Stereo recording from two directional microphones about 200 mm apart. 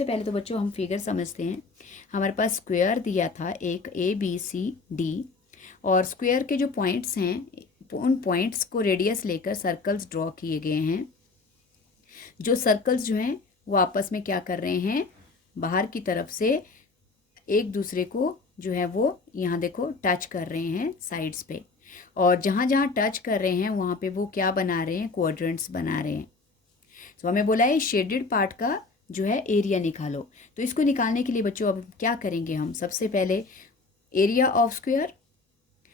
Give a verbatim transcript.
पहले तो बच्चों हम फिगर समझते हैं। हमारे पास स्क्वायर दिया था एक ए बी सी डी, और स्क्वायर के जो पॉइंट्स हैं उन पॉइंट्स को रेडियस लेकर सर्कल्स ड्रॉ किए गए हैं। जो सर्कल्स जो हैं वो आपस में क्या कर रहे हैं, बाहर की तरफ से एक दूसरे को जो है वो यहाँ देखो टच कर रहे हैं साइड्स पे, और जहाँ जहाँ टच कर रहे हैं वहाँ पे वो क्या बना रहे हैं, क्वाड्रेंट्स बना रहे हैं। तो हमें बोला है शेडेड पार्ट का जो है एरिया निकालो। तो इसको निकालने के लिए बच्चों अब क्या करेंगे हम, सबसे पहले एरिया ऑफ स्क्वायर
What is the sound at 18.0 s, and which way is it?
Speech, 45° left (ahead or behind).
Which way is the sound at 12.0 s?
45° left (ahead or behind).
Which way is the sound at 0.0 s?
30° left (ahead or behind).